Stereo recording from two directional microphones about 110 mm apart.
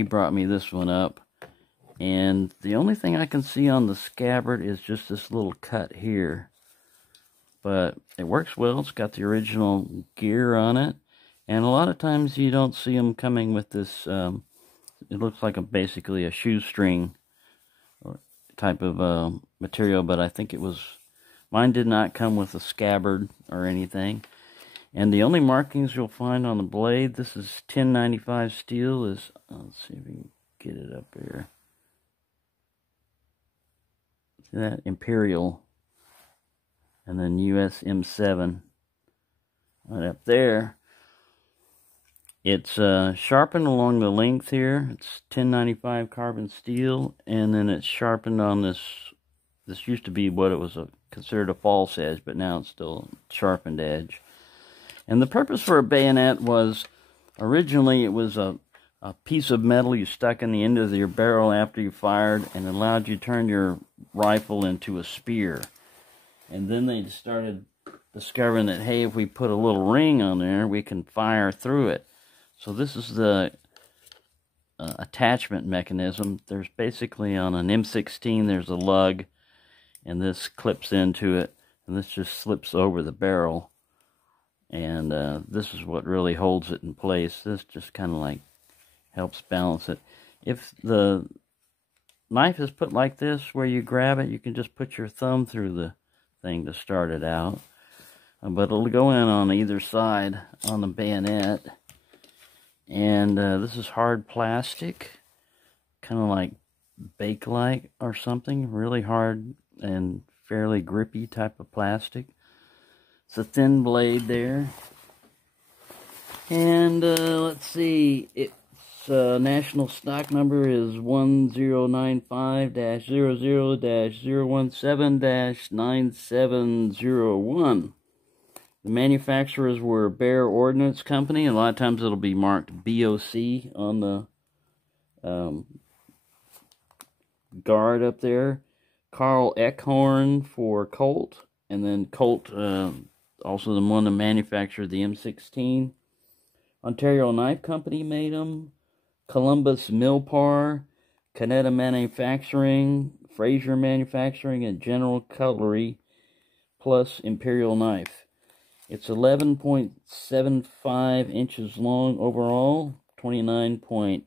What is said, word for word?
He brought me this one up, and the only thing I can see on the scabbard is just this little cut here. But it works well. It's got the original gear on it, and a lot of times you don't see them coming with this. Um, it looks like a basically a shoestring or type of uh, material, but I think it was mine did not come with a scabbard or anything. And the only markings you'll find on the blade, this is ten ninety-five steel, is, let's see if we can get it up here. See that? Imperial. And then U S M seven. Right up there. It's uh, sharpened along the length here. It's ten ninety-five carbon steel. And then it's sharpened on this. This used to be what it was a, considered a false edge, but now it's still a sharpened edge. And the purpose for a bayonet was, originally it was a, a piece of metal you stuck in the end of your barrel after you fired, and it allowed you to turn your rifle into a spear. And then they started discovering that, hey, if we put a little ring on there, we can fire through it. So this is the uh, attachment mechanism. There's basically on an M sixteen, there's a lug, and this clips into it, and this just slips over the barrel. And uh, this is what really holds it in place. This just kind of like helps balance it. If the knife is put like this, where you grab it, you can just put your thumb through the thing to start it out. Uh, but it'll go in on either side on the bayonet. And uh, this is hard plastic, kind of like Bakelite or something. Really hard and fairly grippy type of plastic. It's a thin blade there. And uh, let's see, its uh, national stock number is one zero nine five dash zero zero dash zero one seven dash nine seven zero one. The manufacturers were Bear Ordnance Company. A lot of times it'll be marked B O C on the um, guard up there. Carl Eckhorn for Colt. And then Colt... Uh, also the one that manufactured the M sixteen. Ontario Knife Company made them. Columbus Millpar, Canetta Manufacturing, Fraser Manufacturing, and General Cutlery, plus Imperial Knife. It's eleven point seven five inches long overall, twenty-nine point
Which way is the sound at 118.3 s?
20° right (ahead or behind).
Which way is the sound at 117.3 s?
5° right (ahead or behind).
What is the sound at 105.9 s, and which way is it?
Speech, 15° left (ahead or behind).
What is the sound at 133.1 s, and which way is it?
Speech, 15° right (ahead or behind).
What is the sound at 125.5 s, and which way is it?
Speech, 5° left (ahead or behind).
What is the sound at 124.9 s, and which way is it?
Speech, 10° left (ahead or behind).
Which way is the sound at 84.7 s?
25° left (ahead or behind).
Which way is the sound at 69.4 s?
20° left (ahead or behind).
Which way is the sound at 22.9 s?
65° left (ahead or behind).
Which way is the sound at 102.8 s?
30° left (ahead or behind).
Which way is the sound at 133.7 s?
25° right (ahead or behind).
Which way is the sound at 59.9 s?
15° left (ahead or behind).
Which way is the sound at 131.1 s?
5° left (ahead or behind).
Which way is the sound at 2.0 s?
35° left (ahead or behind).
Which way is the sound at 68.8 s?
35° left (ahead or behind).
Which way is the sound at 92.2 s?
25° left (ahead or behind).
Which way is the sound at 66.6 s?
90° right.